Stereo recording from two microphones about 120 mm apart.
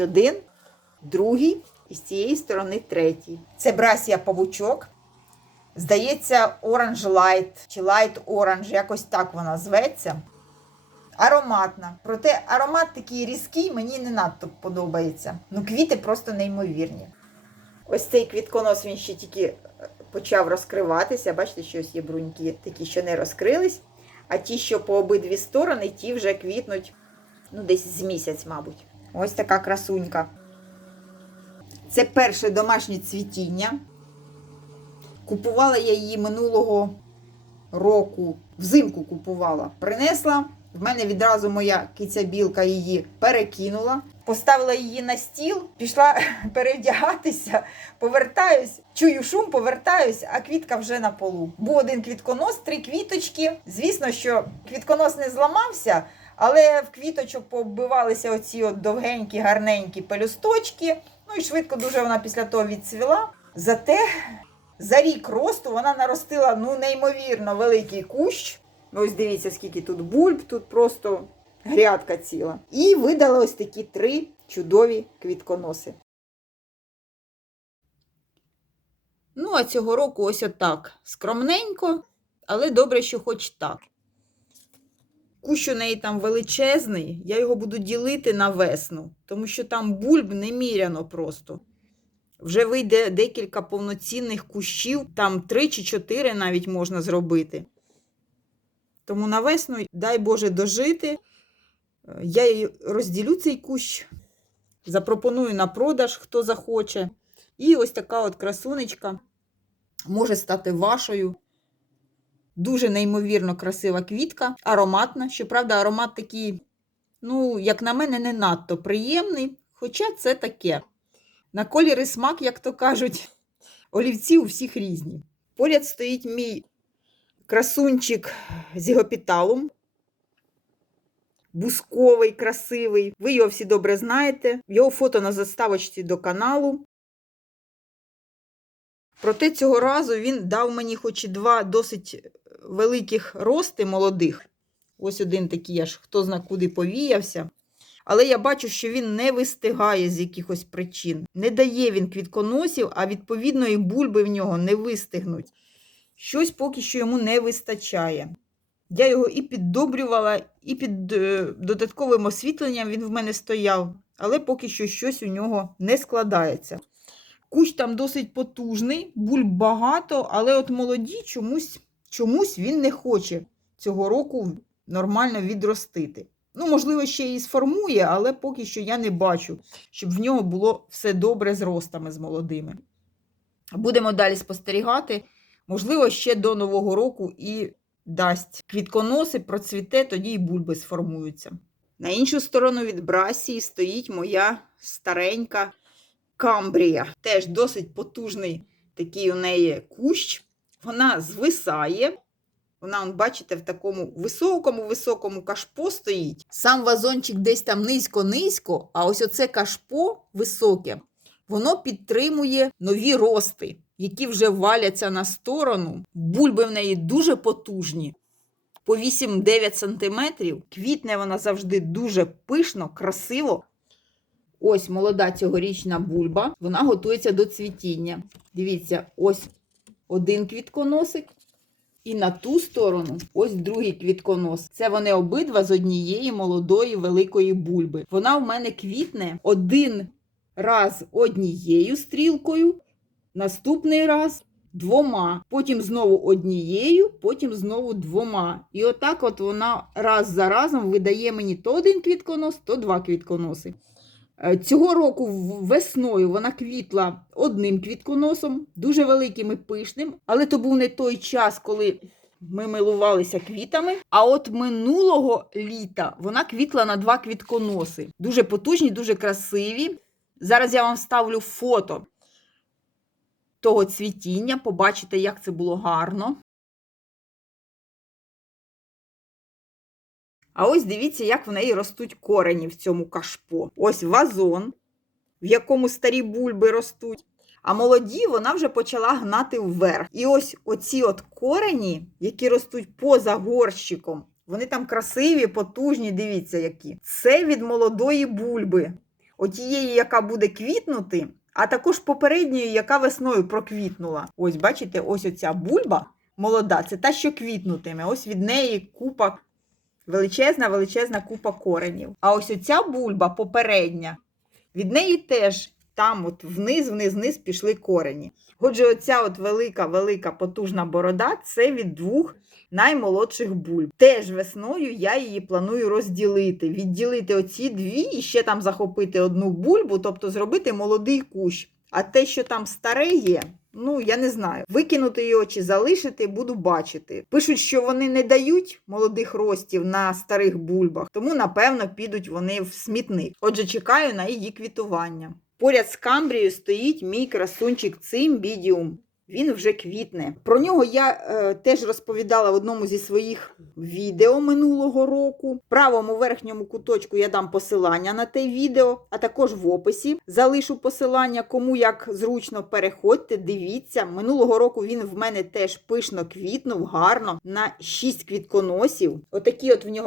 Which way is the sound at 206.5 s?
25° right (ahead or behind).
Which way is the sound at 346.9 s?
10° left (ahead or behind).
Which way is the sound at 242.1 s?
20° right (ahead or behind).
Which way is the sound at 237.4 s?
10° right (ahead or behind).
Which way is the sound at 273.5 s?
5° right (ahead or behind).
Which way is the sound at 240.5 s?
40° right (ahead or behind).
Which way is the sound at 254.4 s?
40° right (ahead or behind).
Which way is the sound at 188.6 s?
10° left (ahead or behind).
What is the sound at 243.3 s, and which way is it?
Speech, 20° right (ahead or behind).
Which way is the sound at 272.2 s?
Centre (ahead or behind).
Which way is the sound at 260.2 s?
25° right (ahead or behind).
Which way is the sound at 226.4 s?
25° right (ahead or behind).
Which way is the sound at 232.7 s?
30° right (ahead or behind).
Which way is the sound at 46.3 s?
10° right (ahead or behind).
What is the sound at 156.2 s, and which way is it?
Speech, 15° left (ahead or behind).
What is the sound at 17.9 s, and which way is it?
Speech, 10° right (ahead or behind).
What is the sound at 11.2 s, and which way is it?
Speech, 25° right (ahead or behind).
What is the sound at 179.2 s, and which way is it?
Speech, 15° right (ahead or behind).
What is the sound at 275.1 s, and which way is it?
Speech, 10° right (ahead or behind).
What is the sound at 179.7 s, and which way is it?
Speech, 5° right (ahead or behind).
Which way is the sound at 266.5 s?
10° right (ahead or behind).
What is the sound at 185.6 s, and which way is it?
A woman's voice, 15° left (ahead or behind).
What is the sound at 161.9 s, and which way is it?
A woman's voice, centre (ahead or behind).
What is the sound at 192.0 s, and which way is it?
Speech, 5° right (ahead or behind).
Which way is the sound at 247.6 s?
45° right (ahead or behind).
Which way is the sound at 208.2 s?
25° right (ahead or behind).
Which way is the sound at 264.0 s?
Centre (ahead or behind).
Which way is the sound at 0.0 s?
10° right (ahead or behind).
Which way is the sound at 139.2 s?
5° right (ahead or behind).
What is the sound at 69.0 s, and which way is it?
A man's voice, 15° left (ahead or behind).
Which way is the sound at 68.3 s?
Centre (ahead or behind).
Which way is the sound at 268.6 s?
15° left (ahead or behind).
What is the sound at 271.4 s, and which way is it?
Speech, 5° right (ahead or behind).